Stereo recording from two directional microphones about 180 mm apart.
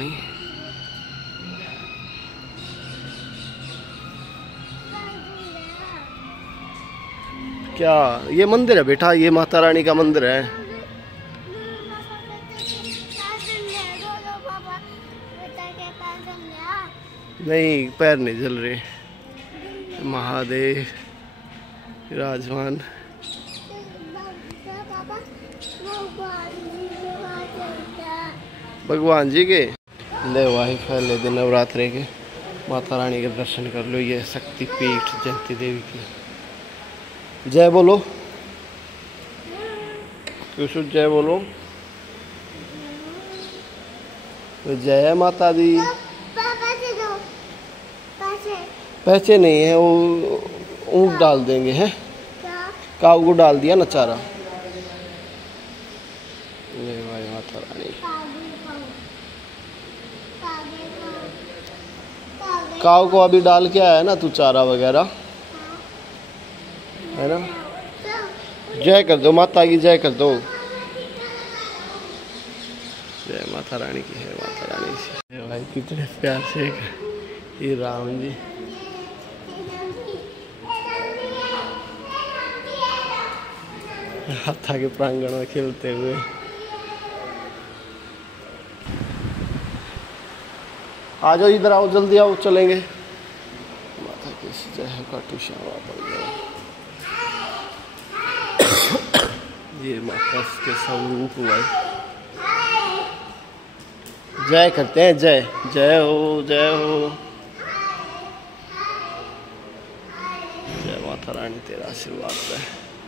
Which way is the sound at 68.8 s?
10° right (ahead or behind).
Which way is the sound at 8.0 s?
20° right (ahead or behind).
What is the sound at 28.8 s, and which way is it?
Speech, 15° right (ahead or behind).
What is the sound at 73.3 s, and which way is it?
Speech, 5° right (ahead or behind).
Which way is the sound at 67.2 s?
20° right (ahead or behind).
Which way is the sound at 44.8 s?
10° right (ahead or behind).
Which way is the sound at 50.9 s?
5° left (ahead or behind).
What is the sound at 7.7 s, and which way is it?
Speech, 30° right (ahead or behind).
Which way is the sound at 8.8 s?
20° right (ahead or behind).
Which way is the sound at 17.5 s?
20° right (ahead or behind).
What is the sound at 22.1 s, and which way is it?
A man's voice, 30° right (ahead or behind).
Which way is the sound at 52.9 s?
10° right (ahead or behind).